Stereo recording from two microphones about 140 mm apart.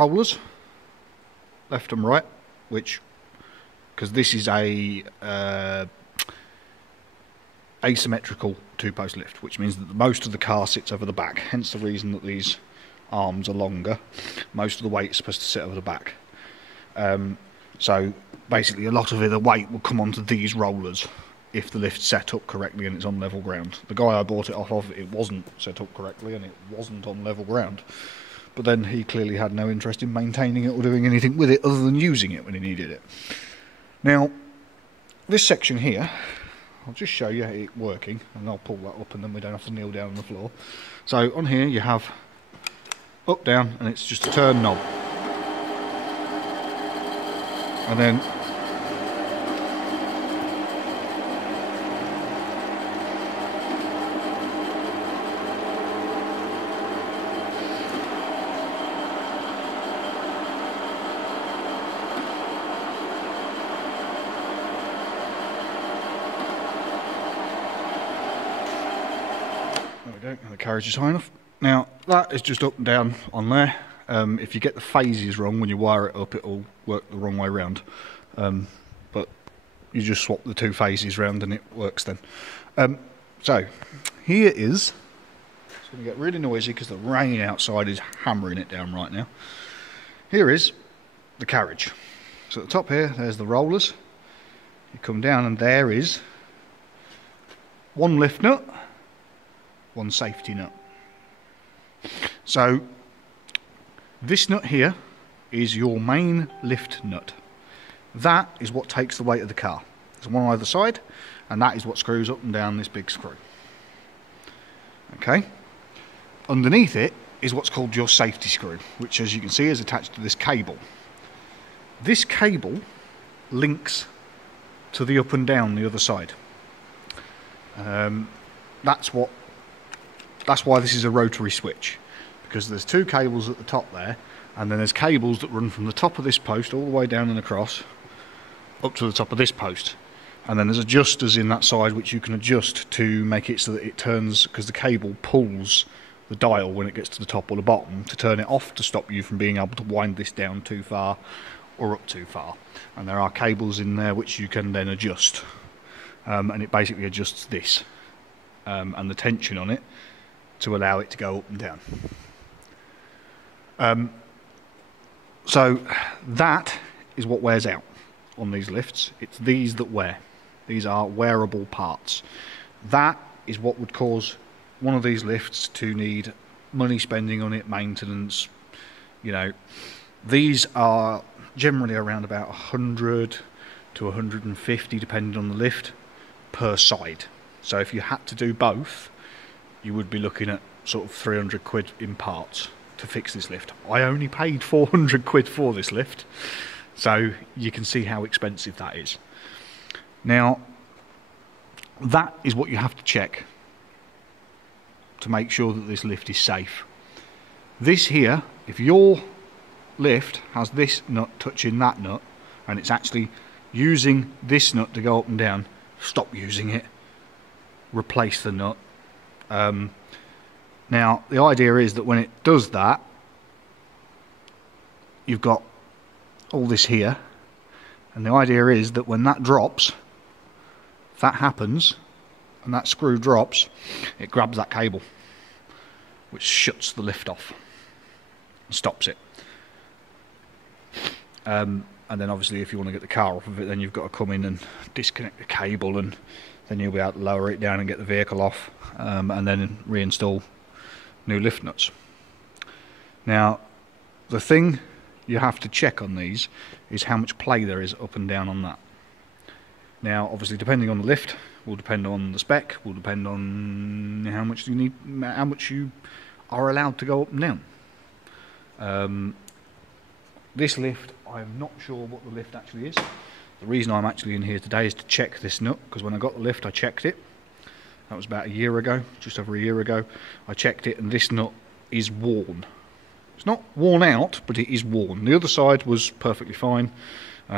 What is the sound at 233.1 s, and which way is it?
Speech, 5° right (ahead or behind).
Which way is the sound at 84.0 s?
5° left (ahead or behind).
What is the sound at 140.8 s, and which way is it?
Speech, 5° left (ahead or behind).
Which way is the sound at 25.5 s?
15° right (ahead or behind).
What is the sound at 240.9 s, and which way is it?
Speech, 20° right (ahead or behind).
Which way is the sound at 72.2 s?
20° right (ahead or behind).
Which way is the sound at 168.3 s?
10° right (ahead or behind).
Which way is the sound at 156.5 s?
15° right (ahead or behind).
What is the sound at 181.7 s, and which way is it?
Speech, 20° right (ahead or behind).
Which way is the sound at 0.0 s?
15° right (ahead or behind).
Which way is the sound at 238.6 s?
5° right (ahead or behind).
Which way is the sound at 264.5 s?
15° right (ahead or behind).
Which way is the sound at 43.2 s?
15° right (ahead or behind).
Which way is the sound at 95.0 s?
10° right (ahead or behind).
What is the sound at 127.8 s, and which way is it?
Speech, 15° right (ahead or behind).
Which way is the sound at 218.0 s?
15° right (ahead or behind).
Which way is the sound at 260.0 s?
20° right (ahead or behind).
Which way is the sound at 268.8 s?
15° right (ahead or behind).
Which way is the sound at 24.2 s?
15° left (ahead or behind).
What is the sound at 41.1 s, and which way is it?
Speech, 15° right (ahead or behind).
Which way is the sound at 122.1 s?
10° right (ahead or behind).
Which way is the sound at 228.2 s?
5° right (ahead or behind).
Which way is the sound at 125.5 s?
15° right (ahead or behind).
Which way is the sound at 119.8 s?
10° right (ahead or behind).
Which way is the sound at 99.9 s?
15° right (ahead or behind).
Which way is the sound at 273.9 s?
20° right (ahead or behind).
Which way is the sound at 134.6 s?
10° left (ahead or behind).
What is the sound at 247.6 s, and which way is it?
Speech, centre (ahead or behind).